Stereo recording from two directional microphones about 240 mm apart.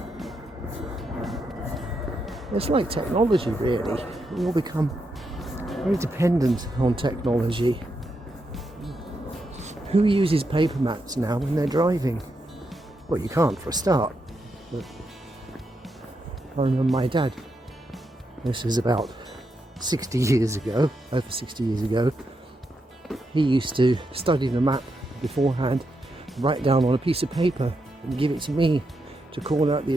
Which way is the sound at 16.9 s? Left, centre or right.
Centre.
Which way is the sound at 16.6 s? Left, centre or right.
Right.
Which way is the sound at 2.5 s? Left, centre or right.
Right.